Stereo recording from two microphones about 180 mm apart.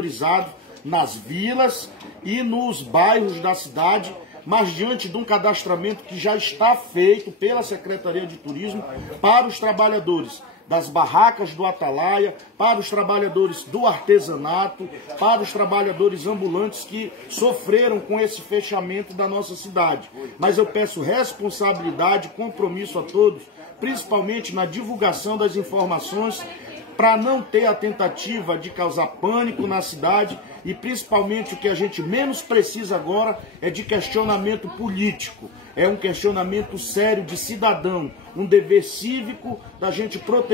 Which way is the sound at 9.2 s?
30° right (ahead or behind).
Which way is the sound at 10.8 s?
25° right (ahead or behind).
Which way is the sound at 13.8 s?
30° right (ahead or behind).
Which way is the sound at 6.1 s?
30° right (ahead or behind).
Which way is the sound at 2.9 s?
30° right (ahead or behind).